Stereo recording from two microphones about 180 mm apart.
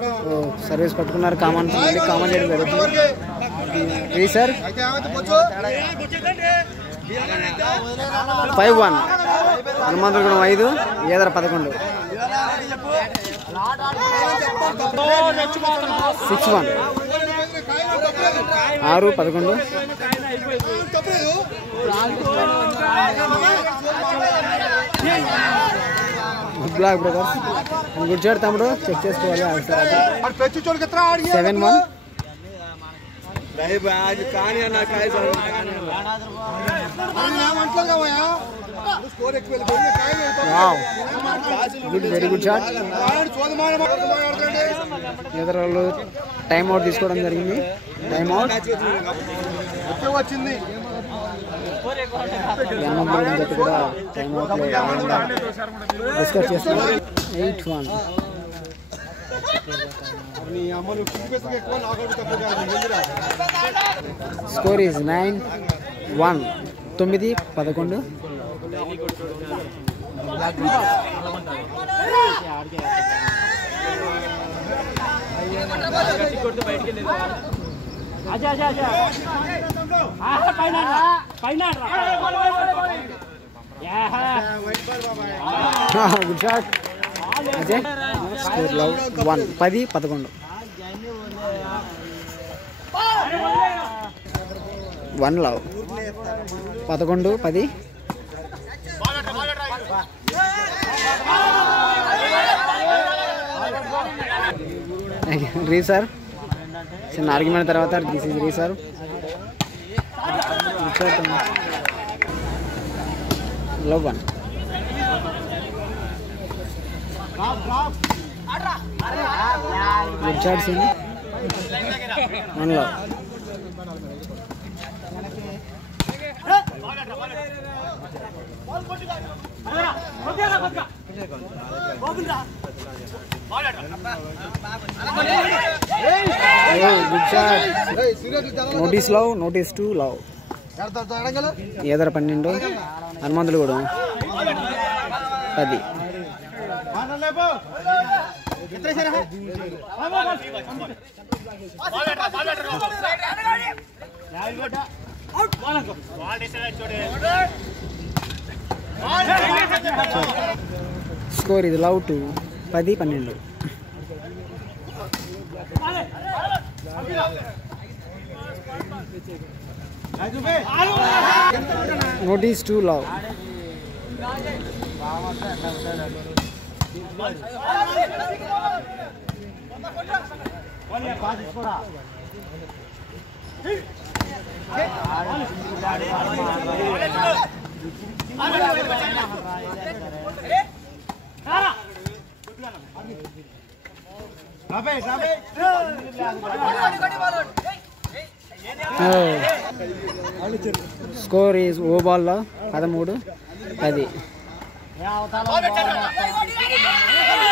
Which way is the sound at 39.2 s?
45° left (ahead or behind).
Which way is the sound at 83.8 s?
30° left (ahead or behind).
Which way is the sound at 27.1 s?
20° left (ahead or behind).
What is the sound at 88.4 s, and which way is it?
Speech, 30° left (ahead or behind).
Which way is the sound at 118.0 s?
5° left (ahead or behind).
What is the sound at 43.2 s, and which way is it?
Speech, 55° left (ahead or behind).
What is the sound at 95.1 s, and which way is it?
Speech, 15° left (ahead or behind).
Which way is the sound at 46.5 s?
Centre (ahead or behind).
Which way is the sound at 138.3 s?
60° left (ahead or behind).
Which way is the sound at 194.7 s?
50° left (ahead or behind).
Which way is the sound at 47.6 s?
70° left (ahead or behind).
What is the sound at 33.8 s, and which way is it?
Speech, 40° left (ahead or behind).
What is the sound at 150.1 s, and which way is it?
Speech, 5° right (ahead or behind).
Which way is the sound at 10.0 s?
5° left (ahead or behind).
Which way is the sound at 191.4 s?
20° left (ahead or behind).